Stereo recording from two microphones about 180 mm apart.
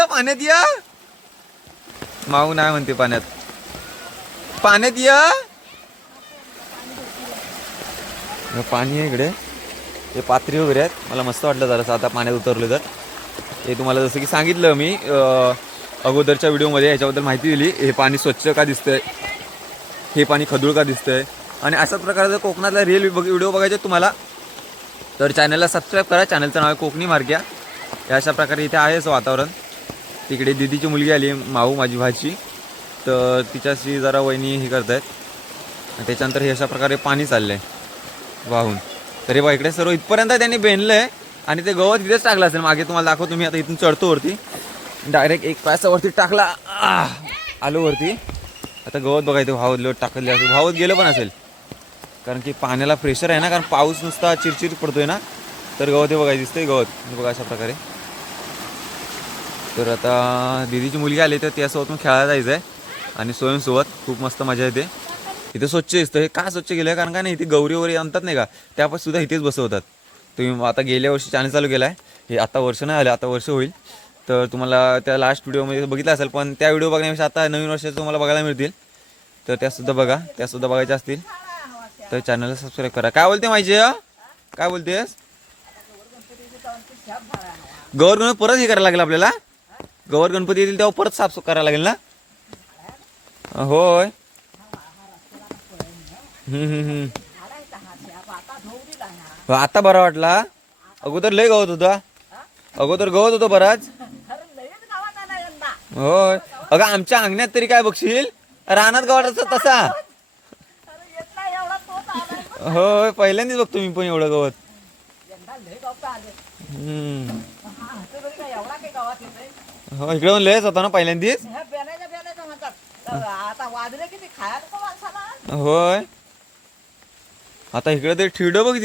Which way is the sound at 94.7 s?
25° right (ahead or behind).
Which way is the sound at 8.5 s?
5° right (ahead or behind).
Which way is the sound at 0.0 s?
5° right (ahead or behind).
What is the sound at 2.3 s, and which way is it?
Speech, centre (ahead or behind).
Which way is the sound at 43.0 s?
Centre (ahead or behind).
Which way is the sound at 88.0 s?
Centre (ahead or behind).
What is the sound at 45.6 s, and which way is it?
Speech, 20° right (ahead or behind).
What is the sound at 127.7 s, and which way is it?
Speech, centre (ahead or behind).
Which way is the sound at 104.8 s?
10° left (ahead or behind).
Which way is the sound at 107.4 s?
5° right (ahead or behind).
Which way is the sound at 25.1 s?
Centre (ahead or behind).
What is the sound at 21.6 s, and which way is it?
Speech, 10° right (ahead or behind).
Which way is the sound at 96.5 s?
5° right (ahead or behind).